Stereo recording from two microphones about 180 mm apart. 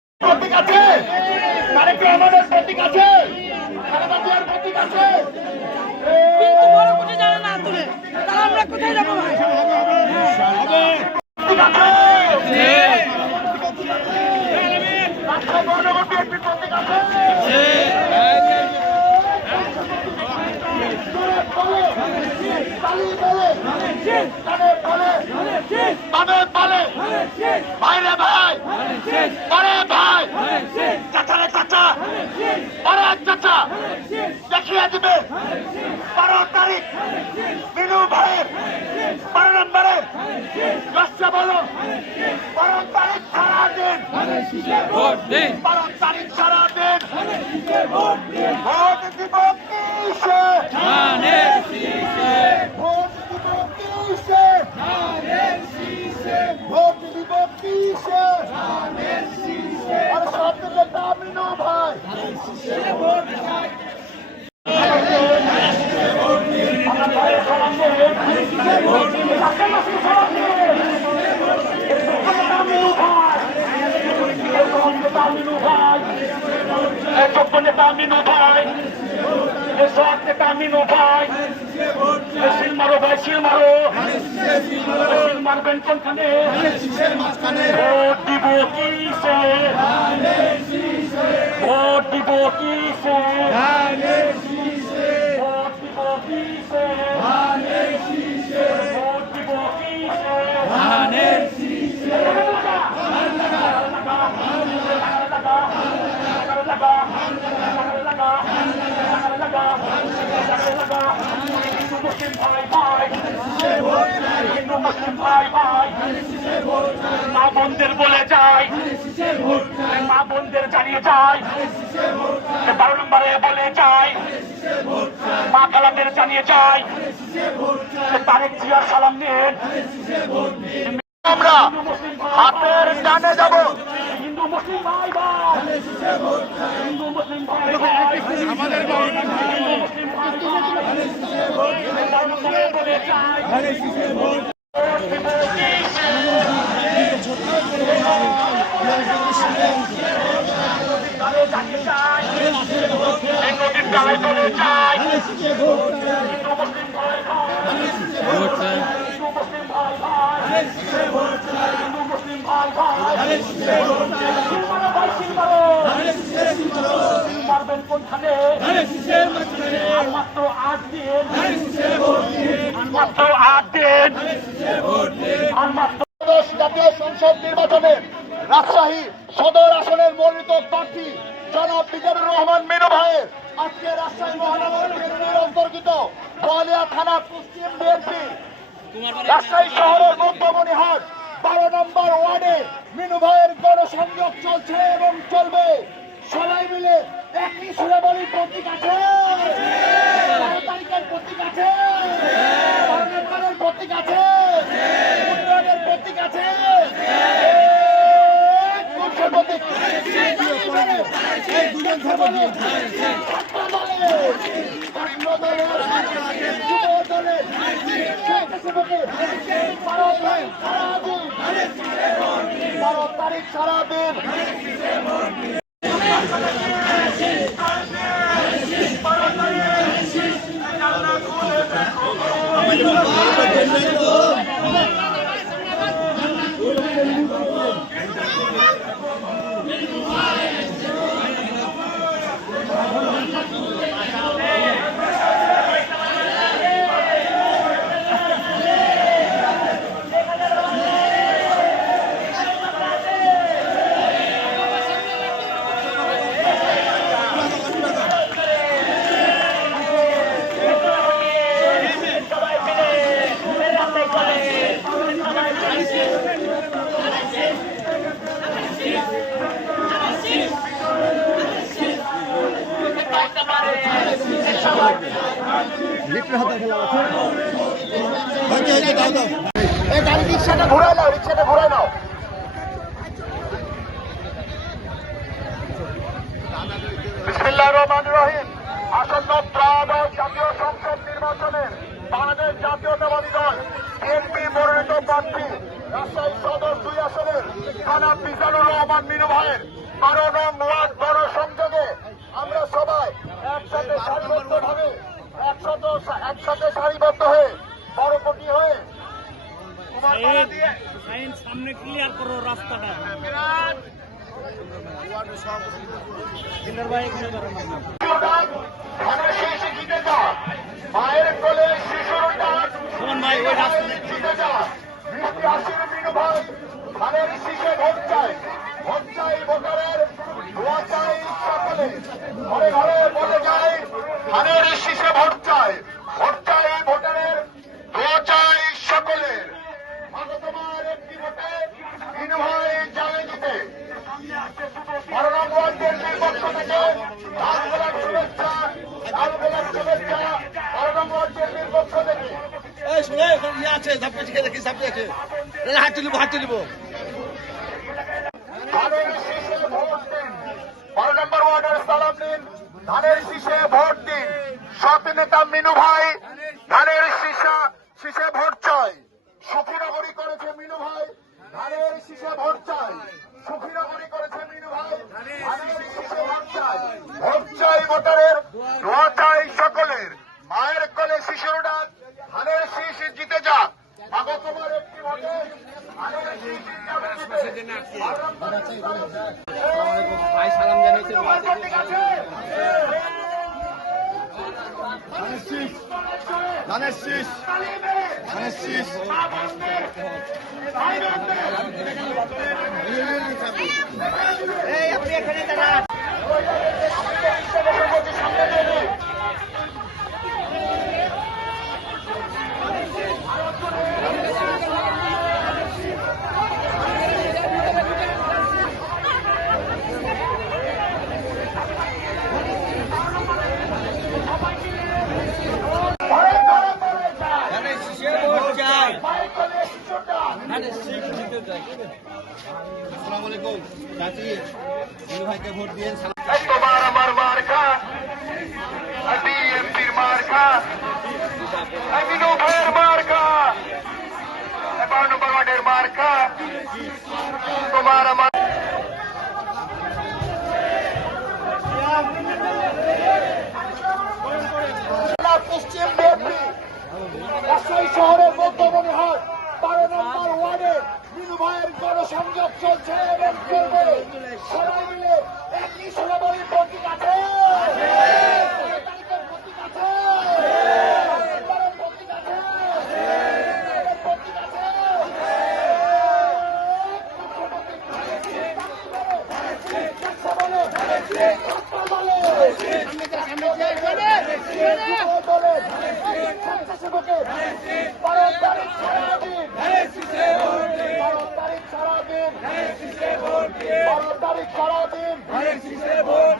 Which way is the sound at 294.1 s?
Centre (ahead or behind).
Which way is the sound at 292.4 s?
25° left (ahead or behind).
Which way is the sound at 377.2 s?
15° left (ahead or behind).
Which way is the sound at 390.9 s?
50° right (ahead or behind).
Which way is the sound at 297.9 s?
30° left (ahead or behind).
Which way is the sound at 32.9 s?
5° right (ahead or behind).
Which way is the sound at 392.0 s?
Centre (ahead or behind).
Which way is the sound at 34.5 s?
5° right (ahead or behind).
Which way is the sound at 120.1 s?
60° right (ahead or behind).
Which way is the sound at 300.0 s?
30° left (ahead or behind).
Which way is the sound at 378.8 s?
5° right (ahead or behind).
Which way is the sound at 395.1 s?
Centre (ahead or behind).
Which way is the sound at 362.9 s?
Centre (ahead or behind).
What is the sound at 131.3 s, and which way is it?
Speech, centre (ahead or behind).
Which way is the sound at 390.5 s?
35° right (ahead or behind).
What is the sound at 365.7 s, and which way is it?
A man's voice, centre (ahead or behind).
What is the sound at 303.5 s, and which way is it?
Vehicle, centre (ahead or behind).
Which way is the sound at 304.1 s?
30° left (ahead or behind).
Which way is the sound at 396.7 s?
Centre (ahead or behind).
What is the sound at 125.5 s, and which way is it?
Music, 35° right (ahead or behind).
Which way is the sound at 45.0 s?
Centre (ahead or behind).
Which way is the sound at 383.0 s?
Centre (ahead or behind).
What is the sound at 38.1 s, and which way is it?
Battle cry, 20° right (ahead or behind).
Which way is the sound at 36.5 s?
20° right (ahead or behind).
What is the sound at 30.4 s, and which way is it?
Battle cry, 10° left (ahead or behind).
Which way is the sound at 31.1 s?
15° right (ahead or behind).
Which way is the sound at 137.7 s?
10° right (ahead or behind).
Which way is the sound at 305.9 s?
Centre (ahead or behind).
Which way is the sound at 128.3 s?
35° right (ahead or behind).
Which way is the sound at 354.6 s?
Centre (ahead or behind).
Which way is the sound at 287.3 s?
Centre (ahead or behind).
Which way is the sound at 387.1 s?
Centre (ahead or behind).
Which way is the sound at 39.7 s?
15° right (ahead or behind).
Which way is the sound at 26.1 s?
Centre (ahead or behind).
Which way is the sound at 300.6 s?
Centre (ahead or behind).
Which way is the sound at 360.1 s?
Centre (ahead or behind).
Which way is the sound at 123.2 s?
40° right (ahead or behind).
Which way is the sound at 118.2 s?
40° right (ahead or behind).